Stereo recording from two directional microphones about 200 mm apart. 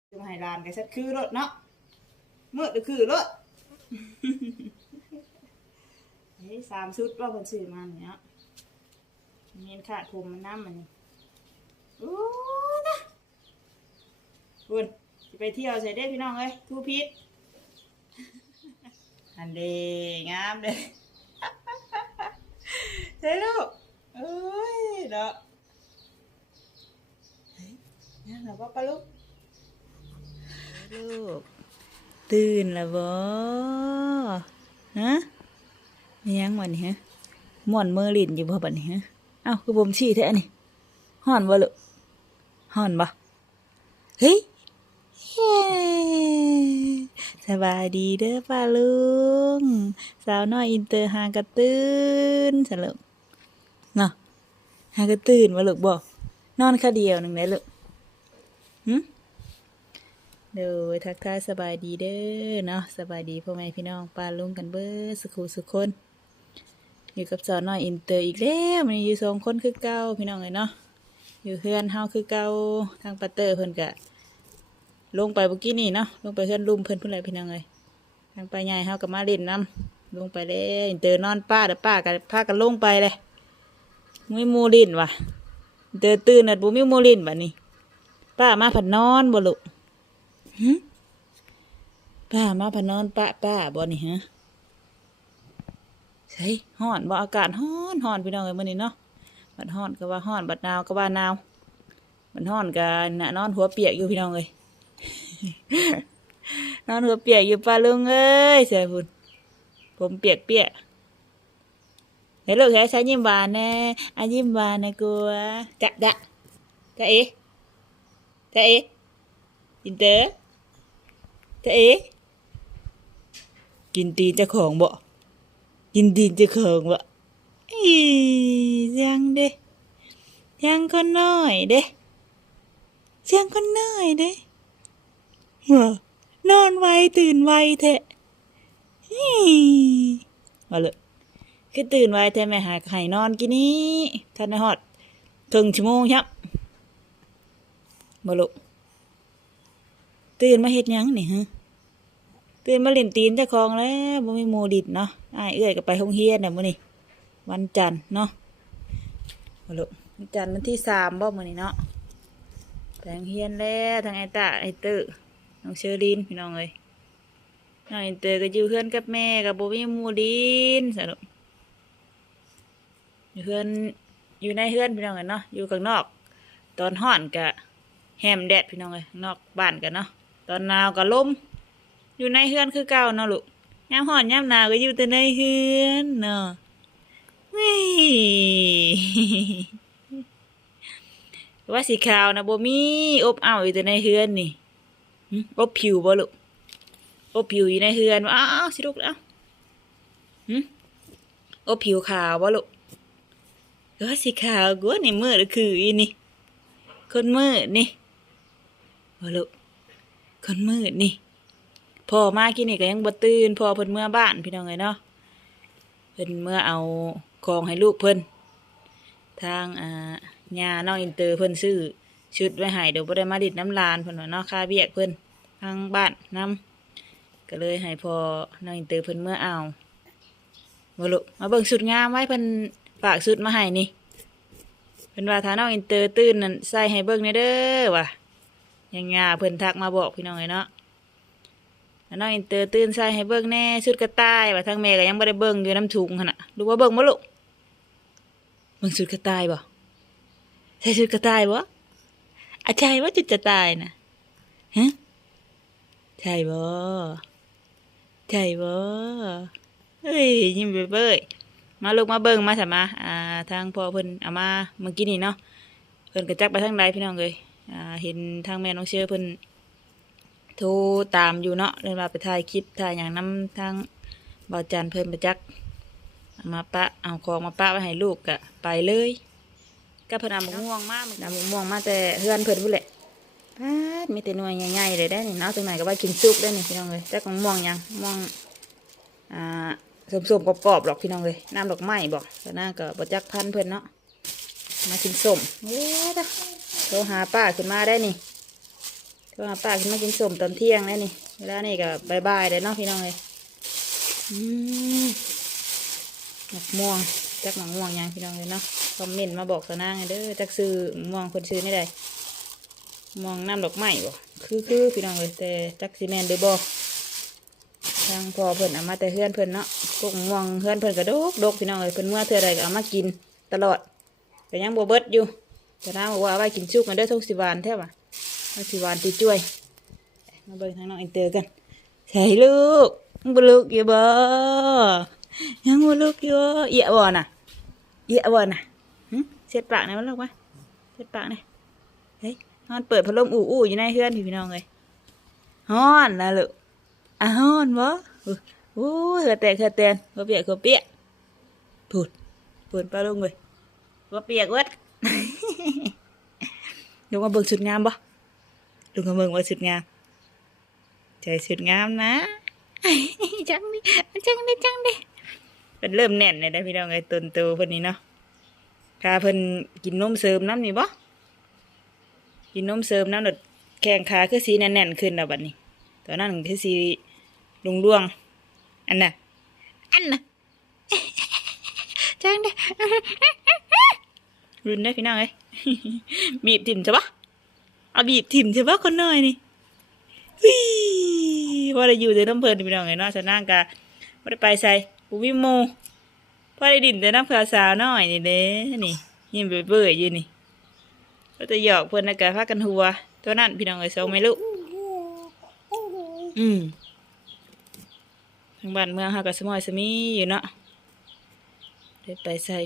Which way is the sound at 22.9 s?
Centre (ahead or behind).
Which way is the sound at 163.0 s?
20° right (ahead or behind).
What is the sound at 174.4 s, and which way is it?
Speech, 10° right (ahead or behind).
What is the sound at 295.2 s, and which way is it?
Speech, 10° right (ahead or behind).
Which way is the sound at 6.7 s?
Centre (ahead or behind).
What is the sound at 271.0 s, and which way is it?
Speech, 25° right (ahead or behind).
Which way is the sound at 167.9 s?
20° right (ahead or behind).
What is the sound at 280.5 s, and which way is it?
Speech, 5° right (ahead or behind).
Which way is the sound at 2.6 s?
5° left (ahead or behind).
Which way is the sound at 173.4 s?
20° right (ahead or behind).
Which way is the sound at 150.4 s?
35° right (ahead or behind).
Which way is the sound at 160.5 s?
20° right (ahead or behind).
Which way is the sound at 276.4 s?
20° right (ahead or behind).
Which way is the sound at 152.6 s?
35° right (ahead or behind).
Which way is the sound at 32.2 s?
10° right (ahead or behind).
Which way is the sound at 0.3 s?
Centre (ahead or behind).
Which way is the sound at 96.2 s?
15° right (ahead or behind).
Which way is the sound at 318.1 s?
5° right (ahead or behind).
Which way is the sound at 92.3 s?
30° right (ahead or behind).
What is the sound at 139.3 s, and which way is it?
Speech, 35° right (ahead or behind).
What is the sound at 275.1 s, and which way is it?
A woman's voice, 20° right (ahead or behind).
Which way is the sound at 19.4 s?
Centre (ahead or behind).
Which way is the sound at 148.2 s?
35° right (ahead or behind).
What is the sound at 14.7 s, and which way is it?
Speech, 5° left (ahead or behind).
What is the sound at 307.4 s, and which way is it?
Speech, 15° right (ahead or behind).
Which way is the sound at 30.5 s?
5° left (ahead or behind).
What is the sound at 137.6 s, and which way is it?
Speech, 40° right (ahead or behind).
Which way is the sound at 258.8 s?
Centre (ahead or behind).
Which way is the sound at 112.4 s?
25° right (ahead or behind).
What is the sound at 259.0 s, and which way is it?
Speech, 25° right (ahead or behind).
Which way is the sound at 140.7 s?
35° right (ahead or behind).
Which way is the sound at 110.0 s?
25° right (ahead or behind).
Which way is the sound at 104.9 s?
25° right (ahead or behind).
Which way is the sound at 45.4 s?
20° right (ahead or behind).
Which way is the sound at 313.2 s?
20° right (ahead or behind).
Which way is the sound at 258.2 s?
25° right (ahead or behind).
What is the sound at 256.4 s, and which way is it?
Speech, centre (ahead or behind).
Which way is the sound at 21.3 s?
5° right (ahead or behind).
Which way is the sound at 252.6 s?
25° right (ahead or behind).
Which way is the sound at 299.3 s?
15° right (ahead or behind).